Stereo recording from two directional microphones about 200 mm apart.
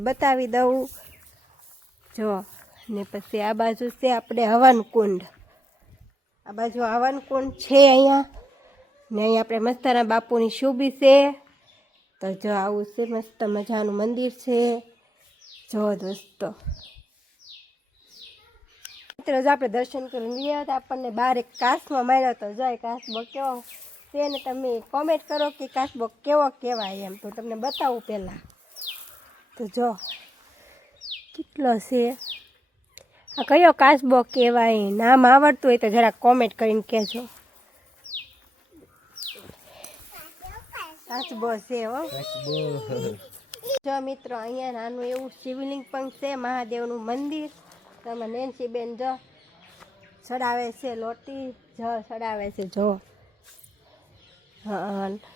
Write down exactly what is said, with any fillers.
બતાવી દઉં જો. ને પછી આ બાજુ છે આપણે હવન કુંડ. આ બાજુ હવન કુંડ છે અહીંયા. ને અહીંયા આપણે મસ્તાના બાપુની શુભી છે. તો જો આવું છે મસ્ત મજાનું મંદિર છે. જો દોસ્તો મિત્રો જો આપણે દર્શન કરીને ગયા હતા, આપણને બહાર એક કાચમાં માર્યો હતો. જો કાચબો કેવો છે ને તમે કોમેન્ટ કરો કે કાચબો કેવો કહેવાય એમ. તો તમને બતાવું પહેલાં. તો જો કેટલો છે. આ કયો કાચબો કહેવાય, નામ આવડતું હોય તો જરા કોમેન્ટ કરીને કહેજો. કાચબો છે હો. જો મિત્રો અહીંયા નાનું એવું શિવલિંગ પણ છે, મહાદેવનું મંદિર. તમે નેન્સીબેન જો ચડાવે છે લોટી, જો ચડાવે છે જો. હા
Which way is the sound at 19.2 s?
5° right (ahead or behind).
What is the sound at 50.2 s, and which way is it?
A woman's voice, 15° right (ahead or behind).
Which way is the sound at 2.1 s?
10° right (ahead or behind).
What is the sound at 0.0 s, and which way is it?
Speech, 15° right (ahead or behind).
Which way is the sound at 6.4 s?
15° right (ahead or behind).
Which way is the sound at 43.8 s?
5° right (ahead or behind).